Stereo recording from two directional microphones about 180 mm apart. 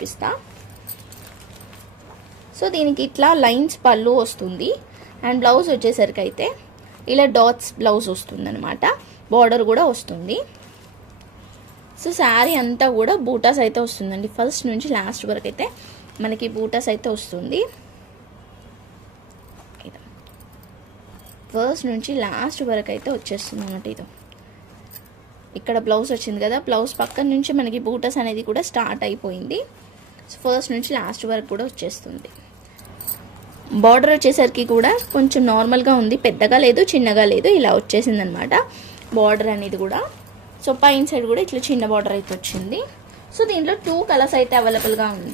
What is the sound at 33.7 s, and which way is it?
A woman's voice, 35° right (ahead or behind).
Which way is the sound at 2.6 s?
50° right (ahead or behind).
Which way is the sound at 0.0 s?
50° right (ahead or behind).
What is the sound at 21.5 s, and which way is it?
Speech, 50° right (ahead or behind).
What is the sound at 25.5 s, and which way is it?
A woman's voice, 50° right (ahead or behind).